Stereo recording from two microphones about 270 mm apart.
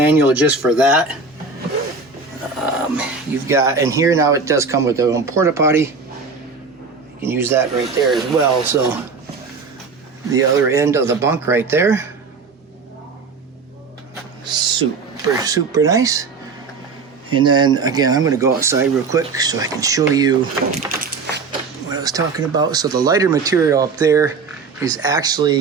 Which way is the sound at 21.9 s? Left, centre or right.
Centre.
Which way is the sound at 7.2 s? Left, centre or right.
Centre.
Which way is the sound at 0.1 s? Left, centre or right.
Centre.